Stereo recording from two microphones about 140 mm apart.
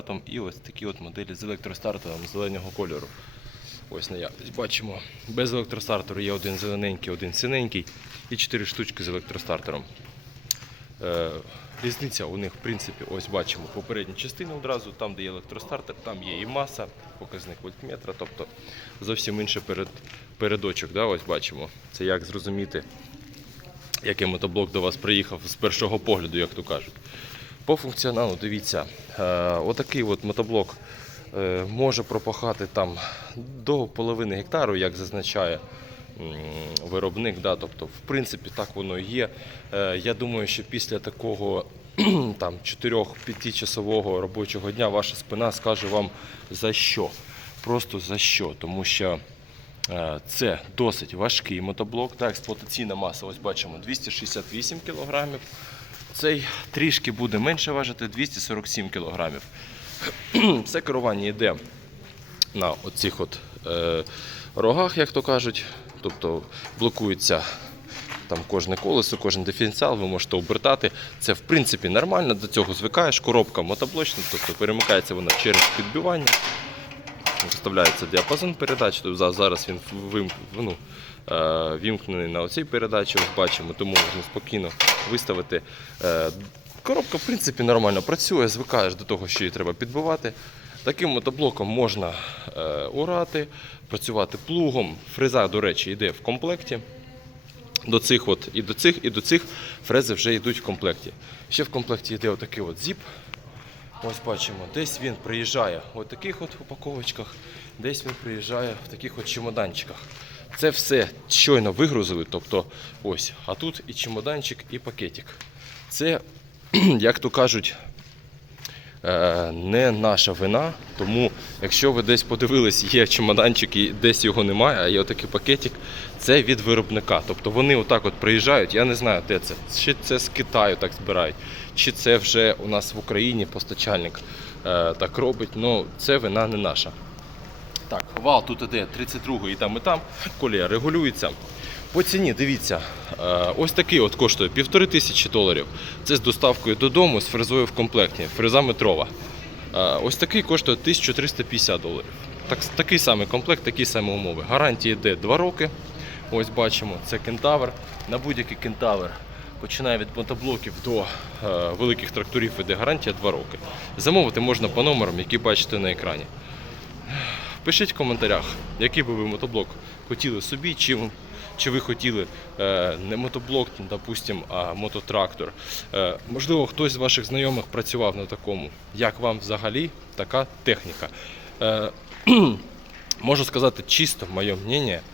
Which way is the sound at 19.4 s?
Centre (ahead or behind).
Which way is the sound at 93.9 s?
15° right (ahead or behind).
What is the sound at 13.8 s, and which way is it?
Speech, centre (ahead or behind).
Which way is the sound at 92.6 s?
10° right (ahead or behind).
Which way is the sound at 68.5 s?
25° right (ahead or behind).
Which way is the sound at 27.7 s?
15° right (ahead or behind).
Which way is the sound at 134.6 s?
10° right (ahead or behind).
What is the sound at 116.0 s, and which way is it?
Speech, 25° right (ahead or behind).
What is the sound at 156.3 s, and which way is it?
Speech, 10° right (ahead or behind).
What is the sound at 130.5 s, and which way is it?
Speech, 25° right (ahead or behind).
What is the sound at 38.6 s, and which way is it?
Speech, 5° right (ahead or behind).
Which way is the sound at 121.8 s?
20° right (ahead or behind).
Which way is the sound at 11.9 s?
5° left (ahead or behind).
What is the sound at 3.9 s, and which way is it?
Speech, 20° right (ahead or behind).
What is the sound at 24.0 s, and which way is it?
Speech, 15° right (ahead or behind).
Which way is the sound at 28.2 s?
Centre (ahead or behind).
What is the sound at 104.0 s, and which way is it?
A man's voice, centre (ahead or behind).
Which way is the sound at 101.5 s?
25° right (ahead or behind).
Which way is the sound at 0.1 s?
Centre (ahead or behind).